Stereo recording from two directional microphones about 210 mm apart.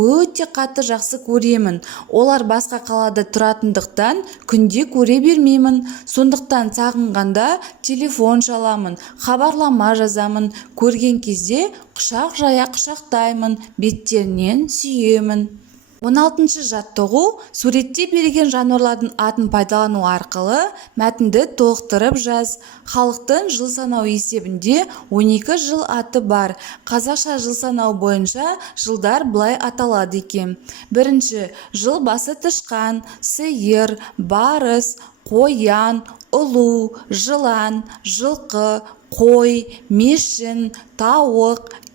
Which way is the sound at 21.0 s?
40° right (ahead or behind).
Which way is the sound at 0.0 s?
35° right (ahead or behind).